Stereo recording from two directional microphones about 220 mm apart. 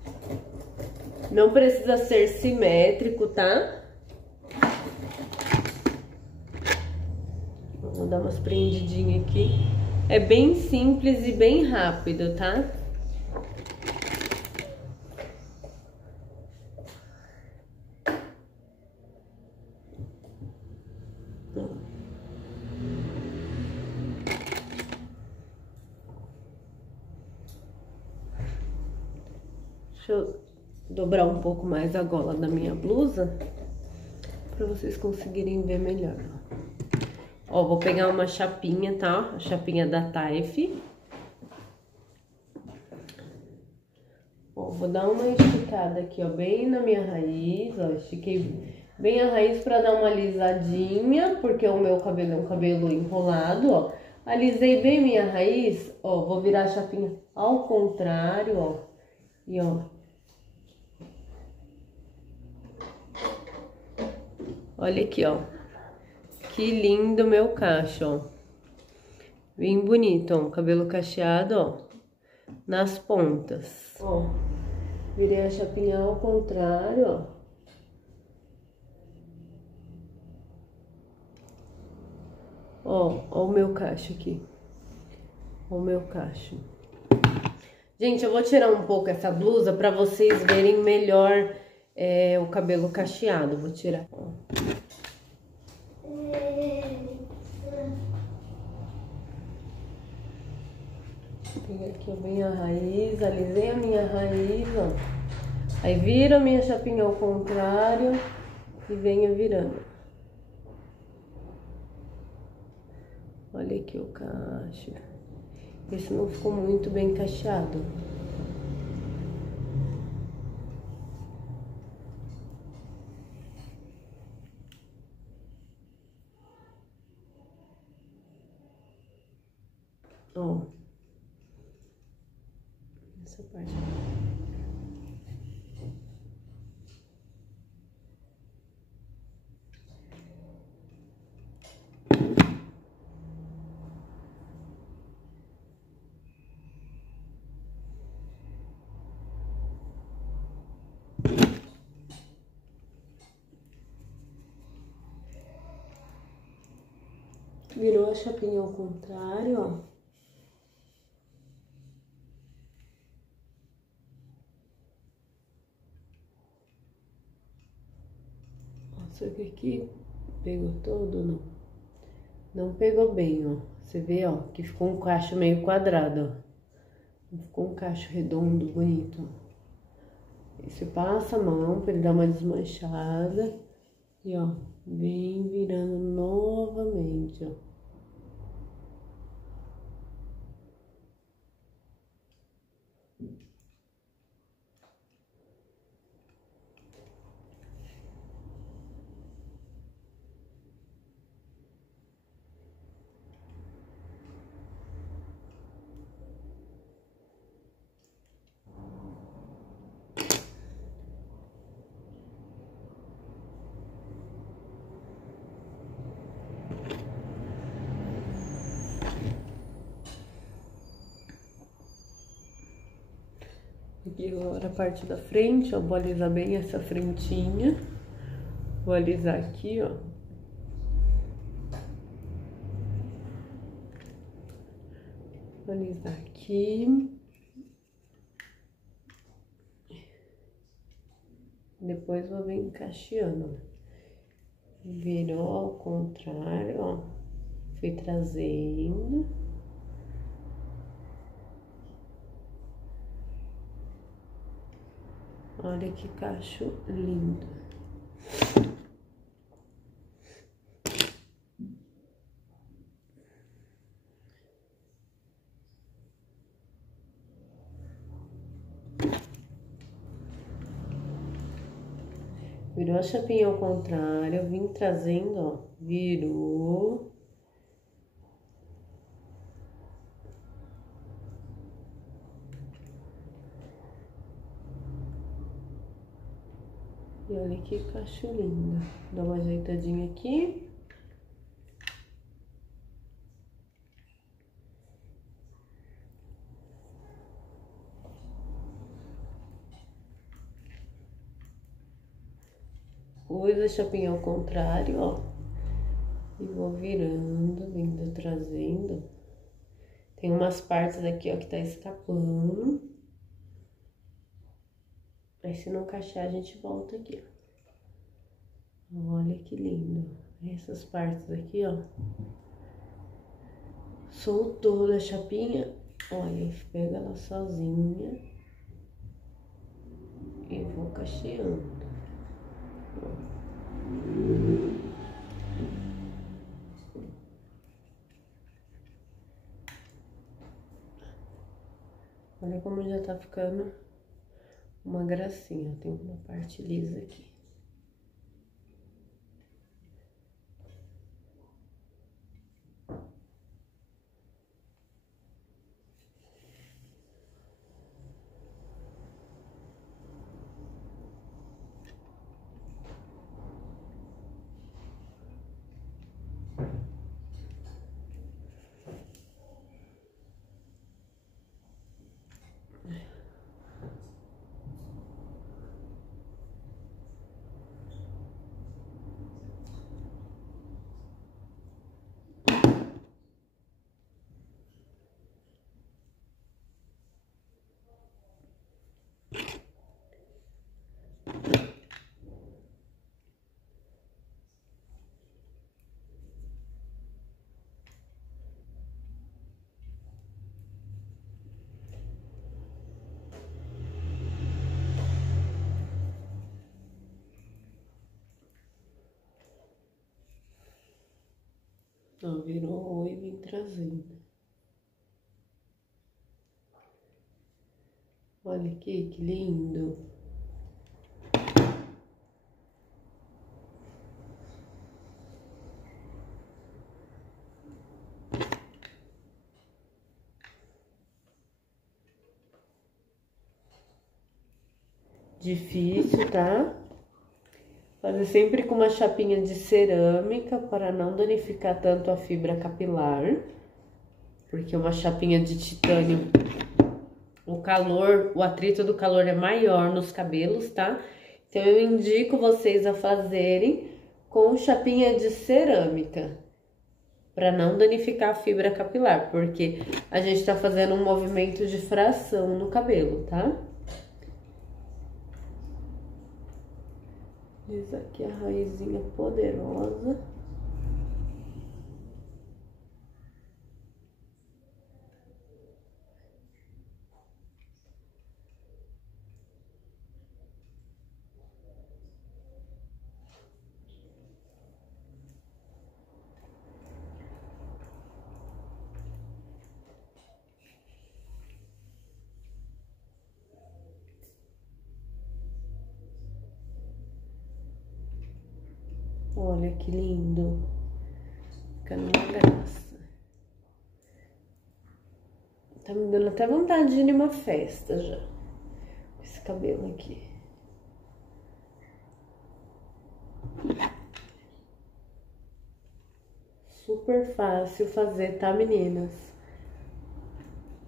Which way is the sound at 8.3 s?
Centre (ahead or behind).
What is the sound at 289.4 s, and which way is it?
Speech, centre (ahead or behind).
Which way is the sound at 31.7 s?
5° right (ahead or behind).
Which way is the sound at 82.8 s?
10° right (ahead or behind).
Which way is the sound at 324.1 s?
Centre (ahead or behind).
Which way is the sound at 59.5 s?
Centre (ahead or behind).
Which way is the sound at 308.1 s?
Centre (ahead or behind).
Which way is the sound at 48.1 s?
10° left (ahead or behind).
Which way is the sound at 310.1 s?
Centre (ahead or behind).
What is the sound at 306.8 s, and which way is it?
Speech, centre (ahead or behind).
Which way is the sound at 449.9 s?
5° right (ahead or behind).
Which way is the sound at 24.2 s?
50° right (ahead or behind).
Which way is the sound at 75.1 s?
20° right (ahead or behind).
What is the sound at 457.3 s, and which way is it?
Speech, 5° right (ahead or behind).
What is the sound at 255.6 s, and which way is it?
Speech, centre (ahead or behind).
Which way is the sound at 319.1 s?
Centre (ahead or behind).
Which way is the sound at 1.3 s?
10° right (ahead or behind).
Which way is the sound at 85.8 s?
10° right (ahead or behind).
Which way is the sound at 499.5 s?
10° right (ahead or behind).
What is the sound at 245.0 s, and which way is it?
Speech, centre (ahead or behind).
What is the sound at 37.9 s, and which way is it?
Speech, 5° right (ahead or behind).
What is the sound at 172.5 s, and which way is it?
Speech, 10° right (ahead or behind).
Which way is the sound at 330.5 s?
Centre (ahead or behind).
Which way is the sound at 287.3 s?
Centre (ahead or behind).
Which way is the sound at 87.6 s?
Centre (ahead or behind).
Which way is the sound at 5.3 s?
45° right (ahead or behind).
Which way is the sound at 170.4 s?
10° right (ahead or behind).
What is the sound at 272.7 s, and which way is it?
A woman's voice, centre (ahead or behind).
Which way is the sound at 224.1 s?
5° left (ahead or behind).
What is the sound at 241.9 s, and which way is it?
Speech, centre (ahead or behind).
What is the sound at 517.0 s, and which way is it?
A woman's voice, 10° right (ahead or behind).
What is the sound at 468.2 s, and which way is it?
Speech, 10° right (ahead or behind).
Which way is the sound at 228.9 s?
Centre (ahead or behind).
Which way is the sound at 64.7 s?
Centre (ahead or behind).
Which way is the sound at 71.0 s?
Centre (ahead or behind).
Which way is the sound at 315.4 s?
Centre (ahead or behind).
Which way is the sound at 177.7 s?
5° right (ahead or behind).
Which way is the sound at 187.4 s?
10° right (ahead or behind).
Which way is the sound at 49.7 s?
10° left (ahead or behind).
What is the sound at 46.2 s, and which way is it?
Speech, 5° left (ahead or behind).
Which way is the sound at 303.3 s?
Centre (ahead or behind).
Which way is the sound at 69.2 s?
Centre (ahead or behind).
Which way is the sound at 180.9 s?
10° right (ahead or behind).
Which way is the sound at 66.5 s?
Centre (ahead or behind).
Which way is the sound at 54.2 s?
5° left (ahead or behind).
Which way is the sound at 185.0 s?
5° right (ahead or behind).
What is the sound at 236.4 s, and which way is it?
Speech, 5° left (ahead or behind).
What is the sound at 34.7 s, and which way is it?
Speech, centre (ahead or behind).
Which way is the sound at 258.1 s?
Centre (ahead or behind).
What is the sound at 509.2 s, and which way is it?
Speech, 10° right (ahead or behind).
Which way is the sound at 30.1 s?
5° right (ahead or behind).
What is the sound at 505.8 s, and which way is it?
A woman's voice, 10° right (ahead or behind).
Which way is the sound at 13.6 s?
50° right (ahead or behind).